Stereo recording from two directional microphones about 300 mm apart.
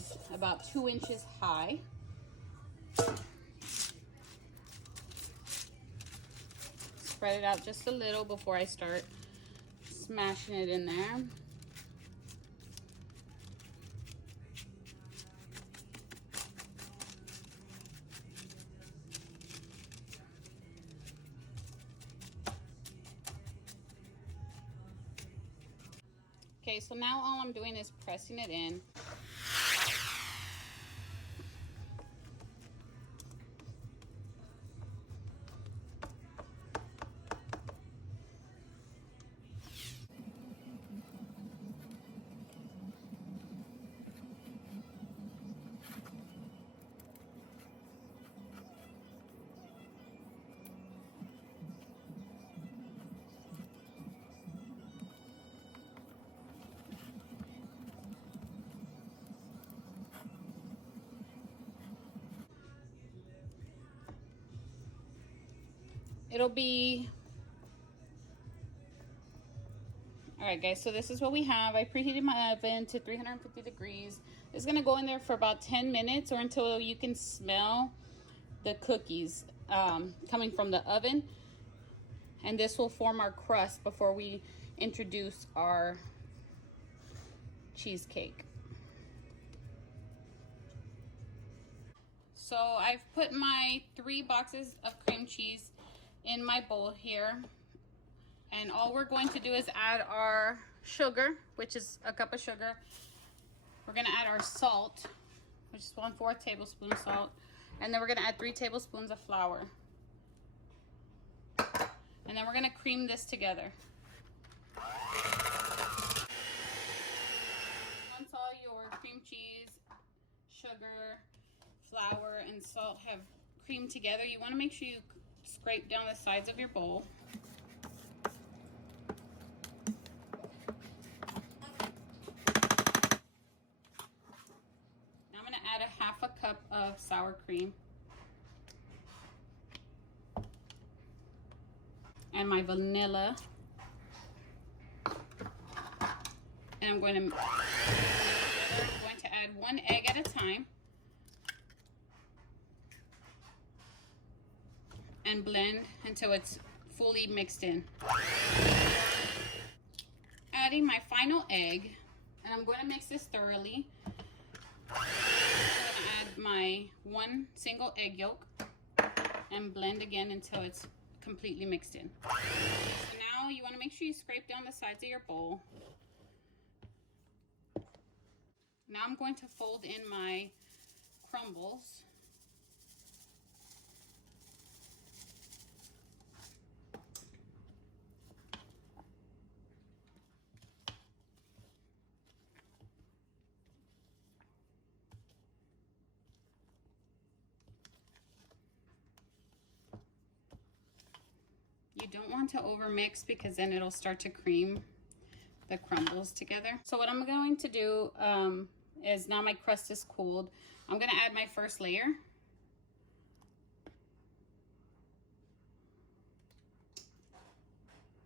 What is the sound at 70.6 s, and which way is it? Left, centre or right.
A woman's voice, left.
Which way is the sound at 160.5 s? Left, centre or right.
Left.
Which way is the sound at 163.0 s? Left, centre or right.
Left.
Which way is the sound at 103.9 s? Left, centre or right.
Centre.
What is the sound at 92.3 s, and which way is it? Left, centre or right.
A woman's voice, centre.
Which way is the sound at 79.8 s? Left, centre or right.
Centre.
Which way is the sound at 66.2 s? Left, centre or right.
Left.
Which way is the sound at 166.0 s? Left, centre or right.
Left.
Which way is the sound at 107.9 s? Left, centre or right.
Centre.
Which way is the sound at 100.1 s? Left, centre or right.
Centre.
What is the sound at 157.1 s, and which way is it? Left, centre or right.
Speech, left.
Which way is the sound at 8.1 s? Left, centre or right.
Centre.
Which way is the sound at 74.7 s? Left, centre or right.
Centre.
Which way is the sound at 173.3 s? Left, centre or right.
Left.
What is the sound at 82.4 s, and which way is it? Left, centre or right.
A woman's voice, left.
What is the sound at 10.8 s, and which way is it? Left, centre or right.
Speech, centre.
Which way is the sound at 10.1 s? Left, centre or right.
Right.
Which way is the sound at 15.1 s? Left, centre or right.
Centre.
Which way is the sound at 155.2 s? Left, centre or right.
Left.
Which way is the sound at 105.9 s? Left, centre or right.
Centre.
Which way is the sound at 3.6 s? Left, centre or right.
Centre.